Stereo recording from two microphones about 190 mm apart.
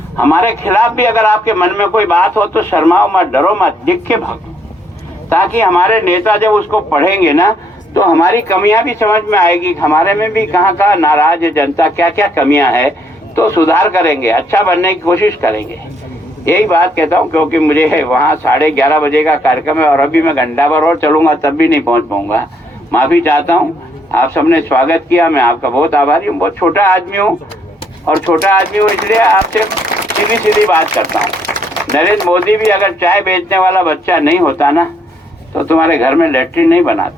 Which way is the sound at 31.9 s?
10° left (ahead or behind).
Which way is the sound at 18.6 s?
10° left (ahead or behind).